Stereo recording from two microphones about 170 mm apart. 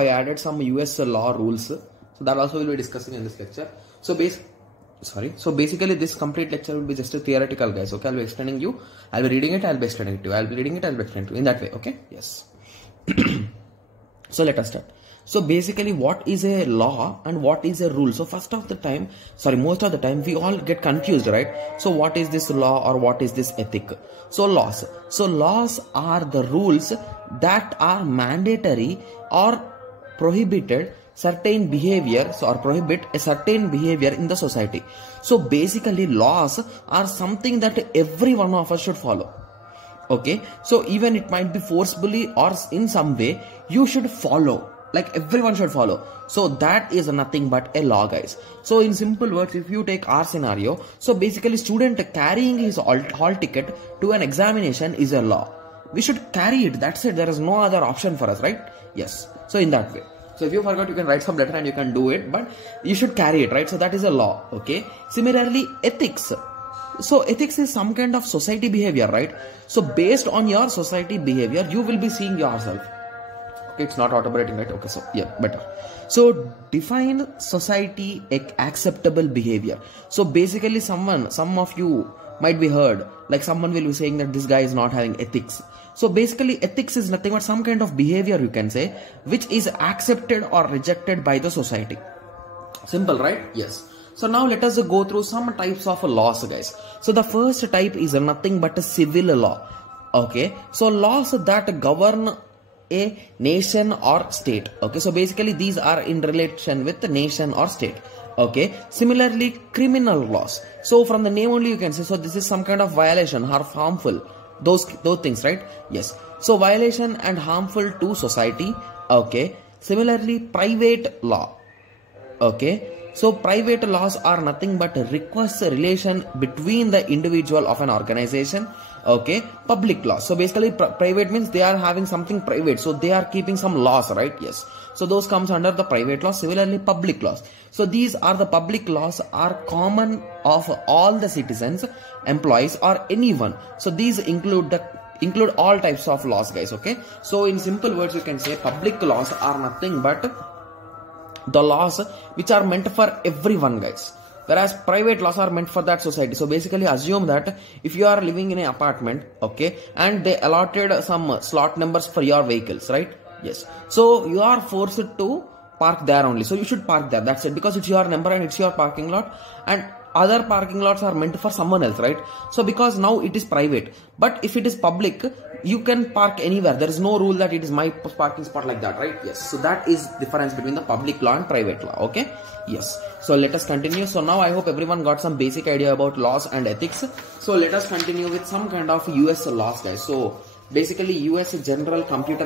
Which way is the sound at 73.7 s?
35° right (ahead or behind).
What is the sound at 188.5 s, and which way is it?
Speech, 40° right (ahead or behind).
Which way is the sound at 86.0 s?
50° right (ahead or behind).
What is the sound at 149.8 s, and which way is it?
Speech, 35° right (ahead or behind).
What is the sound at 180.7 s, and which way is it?
Speech, 40° right (ahead or behind).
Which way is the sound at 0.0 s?
45° right (ahead or behind).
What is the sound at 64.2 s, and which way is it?
Speech, 45° right (ahead or behind).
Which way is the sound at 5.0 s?
35° right (ahead or behind).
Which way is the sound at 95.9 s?
40° right (ahead or behind).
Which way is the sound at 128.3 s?
50° right (ahead or behind).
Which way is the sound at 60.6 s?
35° right (ahead or behind).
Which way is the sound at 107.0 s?
50° right (ahead or behind).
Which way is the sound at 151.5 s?
40° right (ahead or behind).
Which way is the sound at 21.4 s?
50° right (ahead or behind).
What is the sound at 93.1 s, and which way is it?
Speech, 25° right (ahead or behind).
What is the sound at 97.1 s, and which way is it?
Speech, 50° right (ahead or behind).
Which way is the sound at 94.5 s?
45° right (ahead or behind).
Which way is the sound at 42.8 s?
50° right (ahead or behind).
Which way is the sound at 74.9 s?
50° right (ahead or behind).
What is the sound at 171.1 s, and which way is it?
Speech, 40° right (ahead or behind).